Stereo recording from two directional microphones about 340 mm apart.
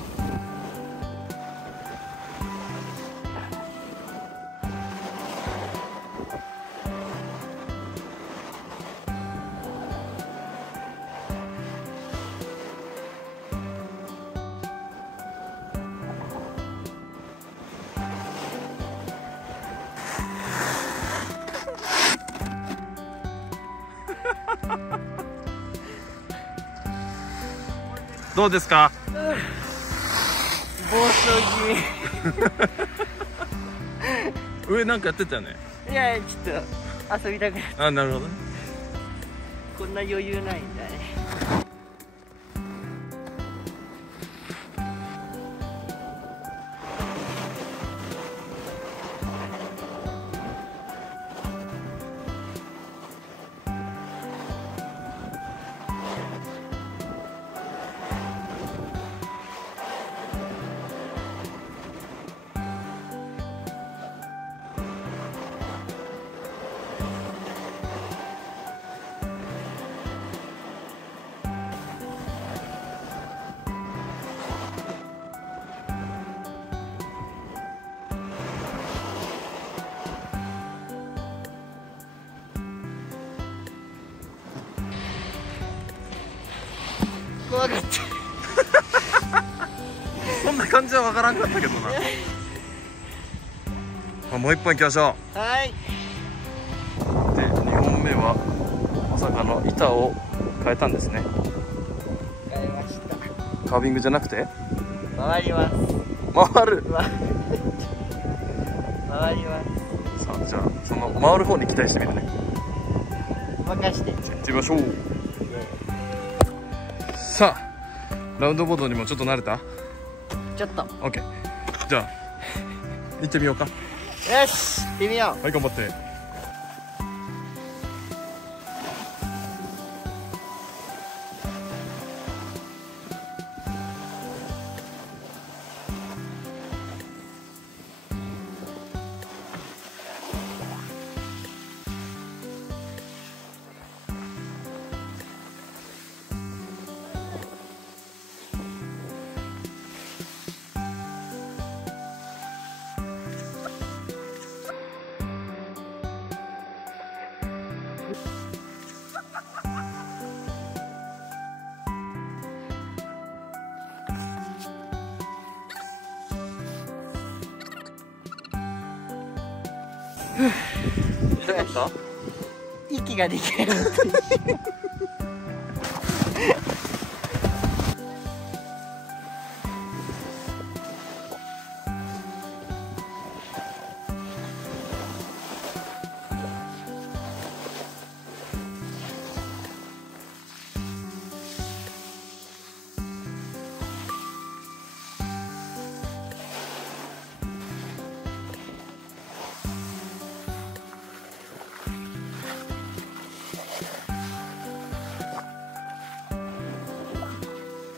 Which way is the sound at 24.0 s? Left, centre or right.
Centre.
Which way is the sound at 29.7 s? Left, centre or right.
Centre.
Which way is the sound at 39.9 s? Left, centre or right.
Centre.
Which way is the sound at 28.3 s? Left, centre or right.
Centre.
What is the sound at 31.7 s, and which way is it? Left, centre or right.
Speech, centre.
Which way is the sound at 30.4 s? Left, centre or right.
Right.